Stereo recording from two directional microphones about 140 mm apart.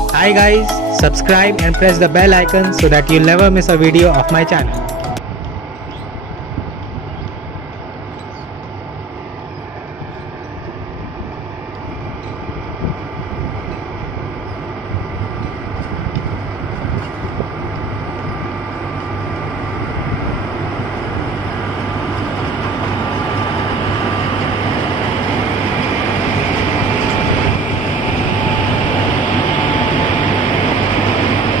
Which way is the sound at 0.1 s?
80° right.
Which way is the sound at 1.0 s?
90° right.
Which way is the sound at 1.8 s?
70° right (ahead or behind).